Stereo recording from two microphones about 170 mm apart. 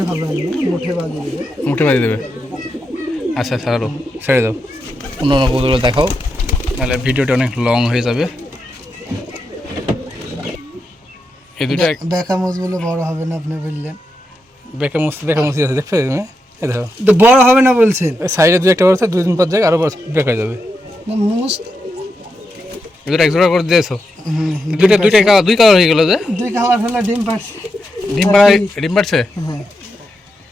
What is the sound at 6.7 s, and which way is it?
Speech, 5° right (ahead or behind).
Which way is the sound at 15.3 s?
15° right (ahead or behind).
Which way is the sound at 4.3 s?
15° right (ahead or behind).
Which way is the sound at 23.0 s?
Centre (ahead or behind).